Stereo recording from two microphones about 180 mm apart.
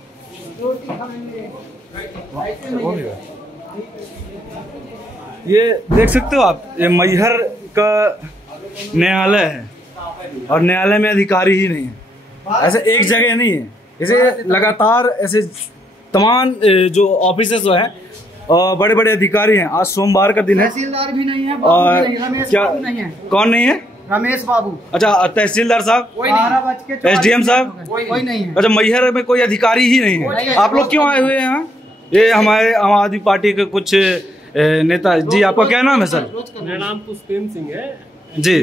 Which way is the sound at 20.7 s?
35° right (ahead or behind).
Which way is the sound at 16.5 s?
35° left (ahead or behind).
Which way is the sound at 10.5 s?
10° left (ahead or behind).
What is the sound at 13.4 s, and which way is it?
A man's voice, 25° left (ahead or behind).